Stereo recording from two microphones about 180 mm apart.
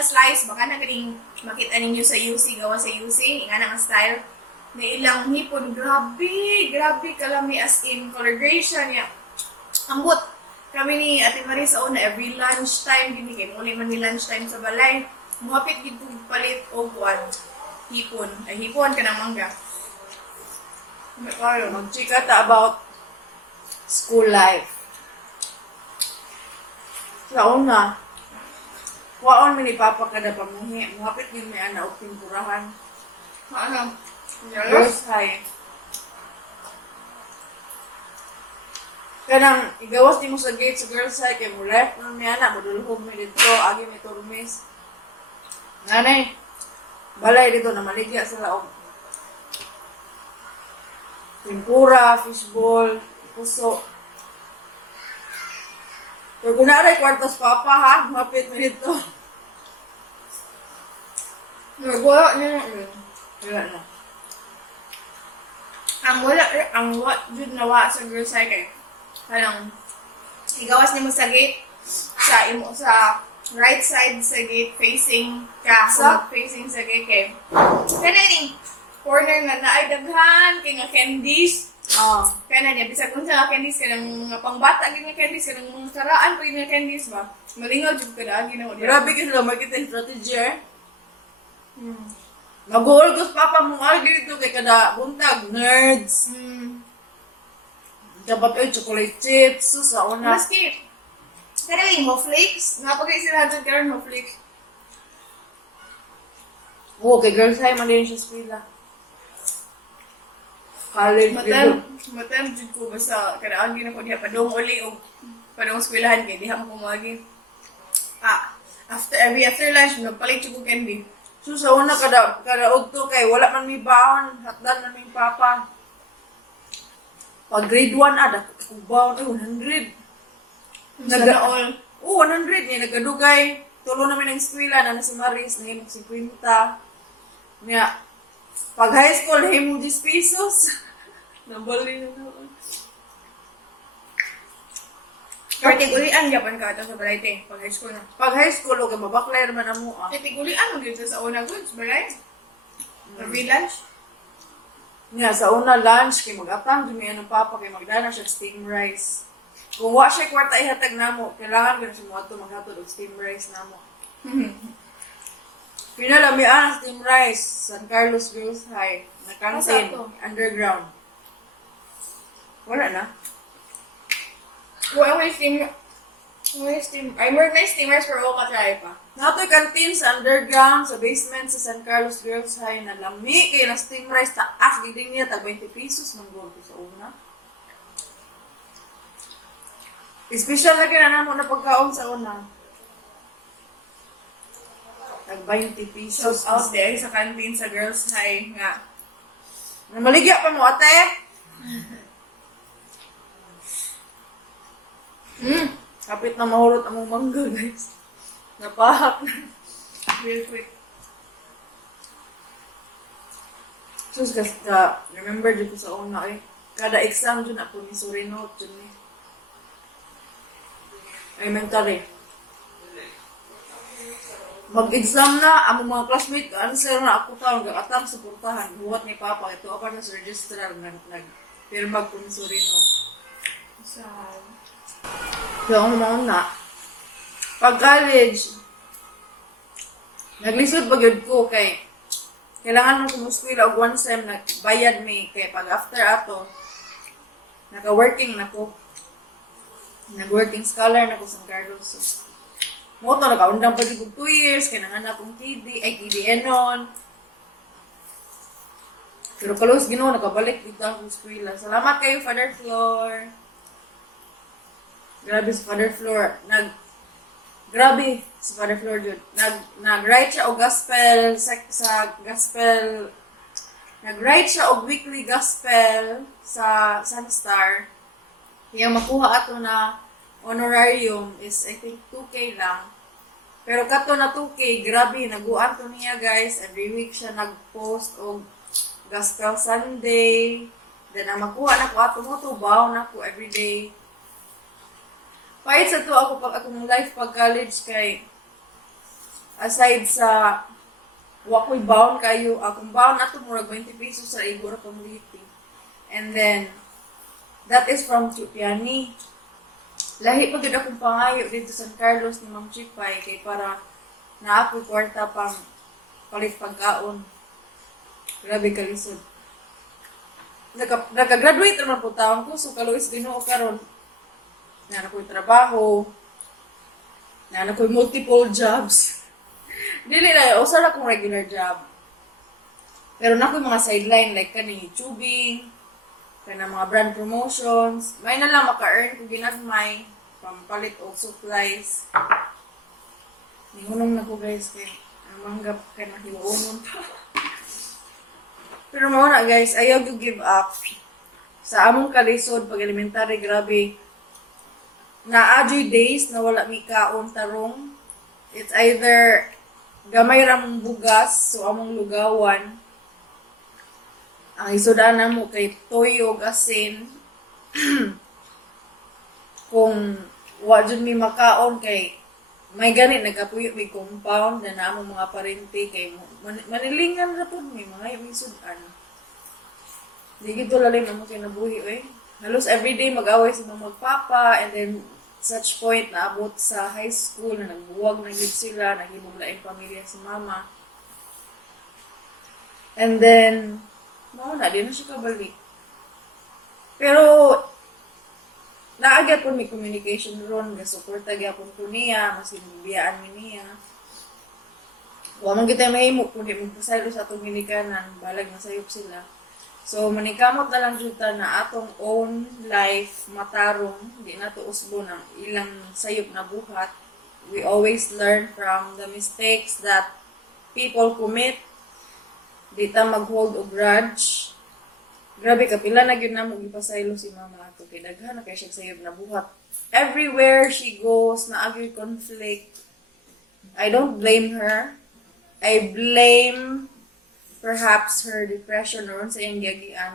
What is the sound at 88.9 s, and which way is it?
A woman's voice, 10° left (ahead or behind).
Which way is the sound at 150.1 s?
10° right (ahead or behind).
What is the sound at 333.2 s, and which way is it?
A woman's voice, 15° left (ahead or behind).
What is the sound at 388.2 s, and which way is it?
Speech, 15° left (ahead or behind).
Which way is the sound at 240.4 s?
10° left (ahead or behind).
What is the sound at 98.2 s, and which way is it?
A man's voice, 10° left (ahead or behind).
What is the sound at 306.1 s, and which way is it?
A woman's voice, 10° left (ahead or behind).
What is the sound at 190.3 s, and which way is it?
Speech, 15° left (ahead or behind).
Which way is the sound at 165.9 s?
15° left (ahead or behind).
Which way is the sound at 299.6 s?
10° left (ahead or behind).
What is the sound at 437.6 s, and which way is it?
A woman's voice, 15° left (ahead or behind).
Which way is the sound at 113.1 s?
10° right (ahead or behind).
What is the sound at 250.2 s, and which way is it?
Speech, 10° left (ahead or behind).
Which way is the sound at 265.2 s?
10° left (ahead or behind).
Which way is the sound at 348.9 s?
15° left (ahead or behind).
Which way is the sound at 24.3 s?
15° left (ahead or behind).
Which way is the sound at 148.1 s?
15° left (ahead or behind).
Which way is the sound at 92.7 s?
10° left (ahead or behind).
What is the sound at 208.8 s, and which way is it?
Speech, 20° left (ahead or behind).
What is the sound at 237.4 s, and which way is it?
Speech, 10° left (ahead or behind).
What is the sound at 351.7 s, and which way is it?
A woman's voice, 10° left (ahead or behind).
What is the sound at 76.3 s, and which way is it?
A woman's voice, 10° right (ahead or behind).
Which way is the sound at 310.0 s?
10° left (ahead or behind).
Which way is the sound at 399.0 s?
10° left (ahead or behind).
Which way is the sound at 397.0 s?
15° left (ahead or behind).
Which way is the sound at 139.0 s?
15° left (ahead or behind).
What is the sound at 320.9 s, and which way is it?
A woman's voice, 15° left (ahead or behind).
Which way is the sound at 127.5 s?
15° left (ahead or behind).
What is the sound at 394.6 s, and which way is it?
Speech, 10° left (ahead or behind).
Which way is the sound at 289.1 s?
15° left (ahead or behind).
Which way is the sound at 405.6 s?
15° left (ahead or behind).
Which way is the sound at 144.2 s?
10° right (ahead or behind).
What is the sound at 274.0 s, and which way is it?
A woman's voice, 15° left (ahead or behind).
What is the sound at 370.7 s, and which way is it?
Speech, 10° left (ahead or behind).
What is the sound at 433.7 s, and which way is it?
A woman's voice, 15° left (ahead or behind).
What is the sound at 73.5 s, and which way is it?
A woman's voice, 15° right (ahead or behind).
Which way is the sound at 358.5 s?
10° left (ahead or behind).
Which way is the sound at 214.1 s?
15° left (ahead or behind).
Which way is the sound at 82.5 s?
15° right (ahead or behind).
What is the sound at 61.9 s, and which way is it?
A woman's voice, 15° right (ahead or behind).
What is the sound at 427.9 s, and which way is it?
A woman's voice, 15° left (ahead or behind).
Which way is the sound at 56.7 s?
15° left (ahead or behind).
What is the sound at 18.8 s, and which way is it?
A woman's voice, 10° right (ahead or behind).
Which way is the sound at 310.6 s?
15° left (ahead or behind).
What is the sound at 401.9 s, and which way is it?
Speech, 15° left (ahead or behind).